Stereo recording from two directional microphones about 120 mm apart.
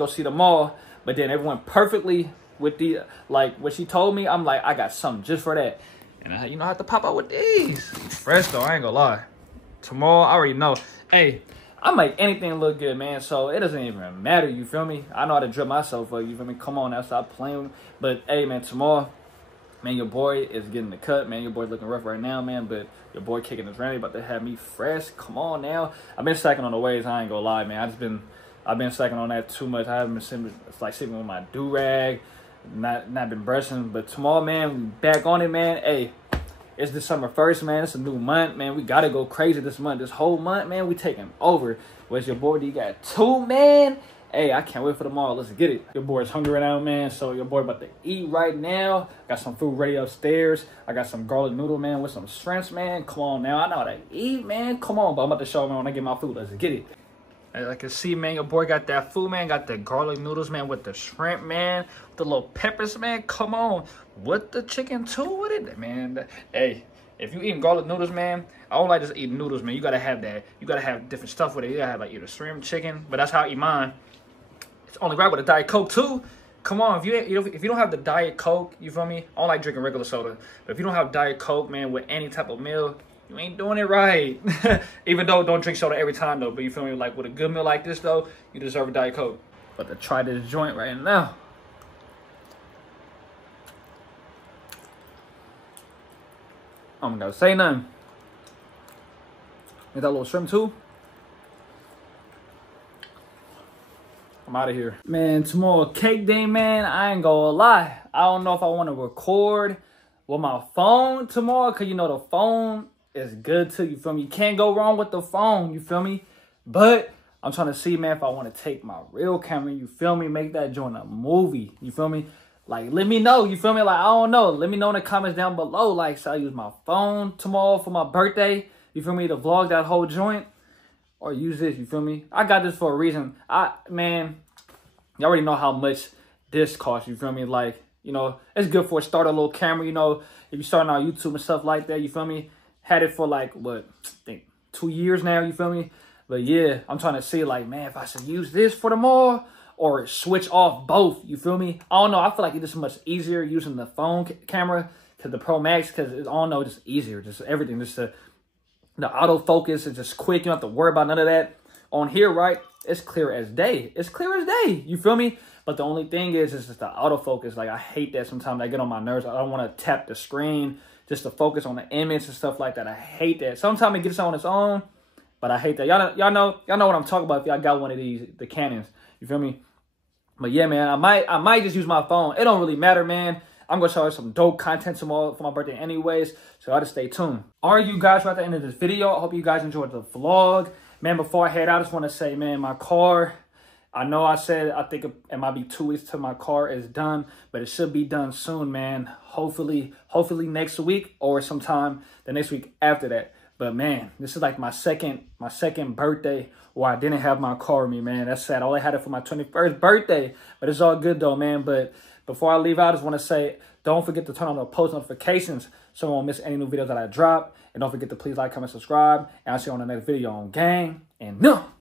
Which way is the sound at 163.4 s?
20° left (ahead or behind).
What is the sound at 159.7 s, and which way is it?
Speech, 25° left (ahead or behind).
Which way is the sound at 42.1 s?
10° left (ahead or behind).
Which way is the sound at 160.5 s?
10° left (ahead or behind).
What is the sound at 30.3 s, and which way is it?
Speech, 25° left (ahead or behind).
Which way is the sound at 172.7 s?
30° left (ahead or behind).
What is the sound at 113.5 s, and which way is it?
Speech, 5° left (ahead or behind).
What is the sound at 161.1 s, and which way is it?
Speech, 25° left (ahead or behind).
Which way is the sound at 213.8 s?
15° left (ahead or behind).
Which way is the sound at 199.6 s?
15° left (ahead or behind).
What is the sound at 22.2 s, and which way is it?
Speech, 15° left (ahead or behind).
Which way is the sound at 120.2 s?
20° left (ahead or behind).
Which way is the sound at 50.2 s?
25° left (ahead or behind).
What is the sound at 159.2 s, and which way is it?
Speech, 5° left (ahead or behind).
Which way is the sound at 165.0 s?
10° left (ahead or behind).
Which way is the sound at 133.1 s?
15° left (ahead or behind).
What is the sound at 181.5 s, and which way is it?
A man's voice, 35° left (ahead or behind).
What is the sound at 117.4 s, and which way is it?
Speech, 25° left (ahead or behind).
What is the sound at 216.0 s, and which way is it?
Speech, 20° left (ahead or behind).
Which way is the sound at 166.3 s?
25° left (ahead or behind).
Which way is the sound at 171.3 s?
5° left (ahead or behind).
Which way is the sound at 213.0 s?
25° left (ahead or behind).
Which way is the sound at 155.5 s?
15° left (ahead or behind).